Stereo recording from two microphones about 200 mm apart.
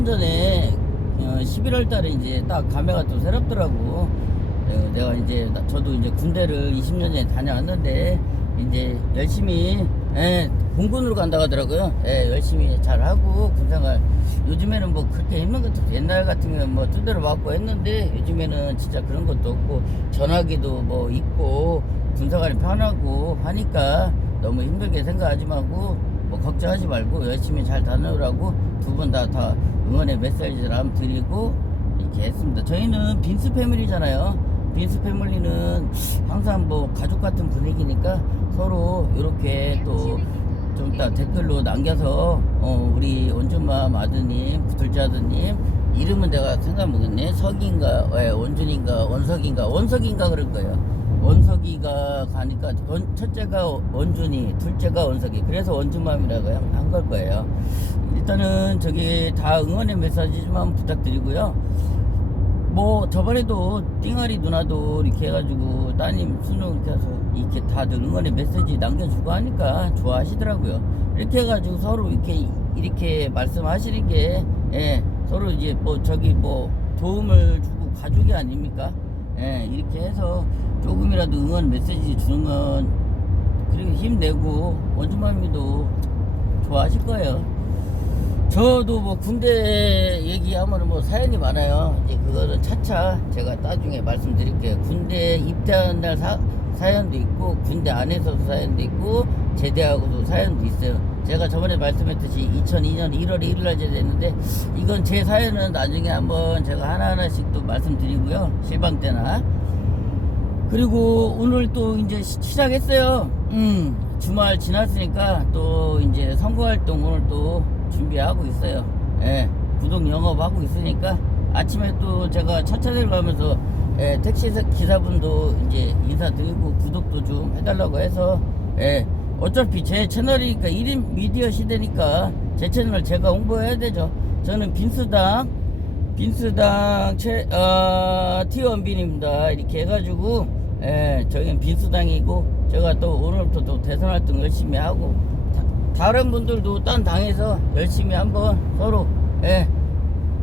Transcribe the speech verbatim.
전에 어, 십일월 달에 이제 딱 감회가 또 새롭더라고. 내가 이제 저도 이제 군대를 이십 년 전에 다녀왔는데 이제 열심히 예, 공군으로 간다고 하더라고요. 예, 열심히 잘 하고 군생활. 요즘에는 뭐 그렇게 힘든 것도 옛날 같은 경우는 뭐 두드려 맞고 했는데 요즘에는 진짜 그런 것도 없고 전화기도 뭐 있고 군생활이 편하고 하니까 너무 힘들게 생각하지 말고 뭐 걱정하지 말고 열심히 잘 다녀오라고 두 분 다 다 응원의 메시지를 한번 드리고 이렇게 했습니다. 저희는 빈스 패밀리잖아요. 빈스 패밀리는 항상 뭐 가족 같은 분위기니까 서로 이렇게 또 좀 이따 댓글로 남겨서 어 우리 온준맘 아드님, 둘째 아드님 이름은 내가 생각 못했네. 석인가, 예, 원준인가, 원석인가, 원석인가 그럴 거예요. 원석이가 가니까 원, 첫째가 원준이, 둘째가 원석이. 그래서 원준맘이라고 한 걸 거예요. 일단은 저기 다 응원의 메시지 좀 한번 부탁드리고요. 뭐 저번에도 띵아리 누나도 이렇게 해가지고 따님 수능 이렇게 해서 이렇게 다들 응원의 메시지 남겨주고 하니까 좋아하시더라고요. 이렇게 해가지고 서로 이렇게 이렇게 말씀하시는 게 예, 서로 이제 뭐 저기 뭐 도움을 주고 가족이 아닙니까? 예, 이렇게 해서 조금이라도 응원 메시지 주는 건 그리고 힘내고 원주맘이도 좋아하실 거예요. 저도 뭐 군대 얘기하면 뭐 사연이 많아요. 이제 그거는 차차 제가 나중에 말씀드릴게요. 군대 입대한 날 사, 사연도 있고 군대 안에서도 사연도 있고 제대하고도 사연도 있어요. 제가 저번에 말씀했듯이 이천이 년 일월 일일 날 제대했는데 이건 제 사연은 나중에 한번 제가 하나하나씩 또 말씀드리고요. 실방 때나. 그리고 오늘 또 이제 시작했어요. 음, 주말 지났으니까 또 이제 선거활동 오늘 또 준비하고 있어요. 예, 구독 영업하고 있으니까 아침에 또 제가 차차들 가면서 예, 택시 기사분도 이제 인사드리고 구독도 좀 해달라고 해서 예, 어차피 제 채널이니까 일 인 미디어 시대니까 제 채널 제가 홍보해야 되죠. 저는 빈스당 빈스당 채, 어, 티원빈입니다. 이렇게 해가지고 예, 저희는 빈스당이고 제가 또 오늘부터 또 대선활동 열심히 하고 다른 분들도 딴 당에서 열심히 한번 서로 예,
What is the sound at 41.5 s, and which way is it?
Speech, 15° left (ahead or behind).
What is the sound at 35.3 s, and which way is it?
Speech, 10° left (ahead or behind).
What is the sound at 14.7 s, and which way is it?
Speech, 15° left (ahead or behind).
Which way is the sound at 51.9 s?
15° left (ahead or behind).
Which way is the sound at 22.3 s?
15° left (ahead or behind).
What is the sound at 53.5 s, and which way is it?
Speech, 15° left (ahead or behind).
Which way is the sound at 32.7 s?
15° left (ahead or behind).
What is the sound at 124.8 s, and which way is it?
Speech, 15° left (ahead or behind).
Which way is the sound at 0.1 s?
15° left (ahead or behind).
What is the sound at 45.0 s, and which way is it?
Speech, 15° left (ahead or behind).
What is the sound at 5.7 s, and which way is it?
Speech, 15° left (ahead or behind).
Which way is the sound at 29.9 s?
15° left (ahead or behind).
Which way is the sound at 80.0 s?
15° left (ahead or behind).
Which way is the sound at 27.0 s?
15° left (ahead or behind).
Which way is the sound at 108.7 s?
15° left (ahead or behind).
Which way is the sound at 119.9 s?
15° left (ahead or behind).